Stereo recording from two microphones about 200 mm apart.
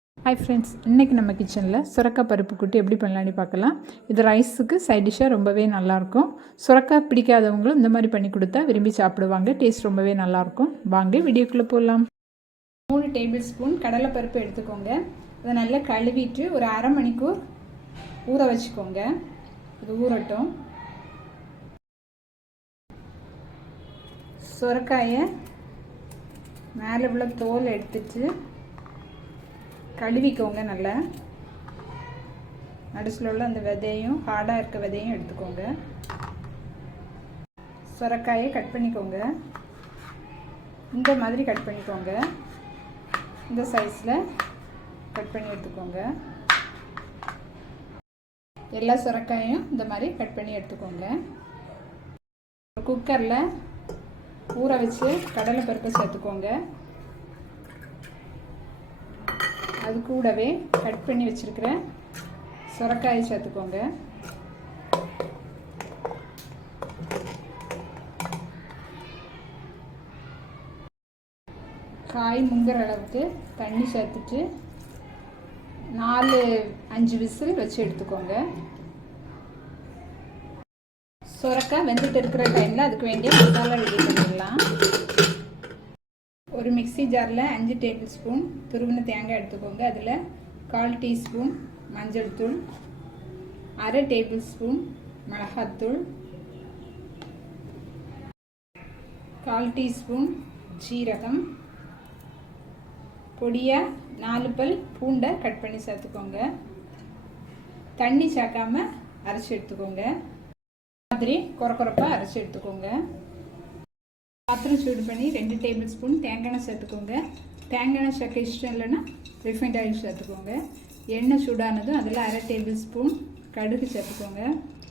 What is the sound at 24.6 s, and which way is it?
A woman's voice, 15° right (ahead or behind).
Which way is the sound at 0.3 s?
30° right (ahead or behind).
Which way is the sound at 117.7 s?
35° right (ahead or behind).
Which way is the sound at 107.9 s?
30° right (ahead or behind).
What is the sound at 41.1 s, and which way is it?
A woman's voice, 15° right (ahead or behind).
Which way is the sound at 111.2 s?
25° right (ahead or behind).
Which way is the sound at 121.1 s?
30° right (ahead or behind).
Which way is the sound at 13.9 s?
15° right (ahead or behind).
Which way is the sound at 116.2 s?
30° right (ahead or behind).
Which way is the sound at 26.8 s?
15° right (ahead or behind).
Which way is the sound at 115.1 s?
Centre (ahead or behind).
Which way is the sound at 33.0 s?
15° right (ahead or behind).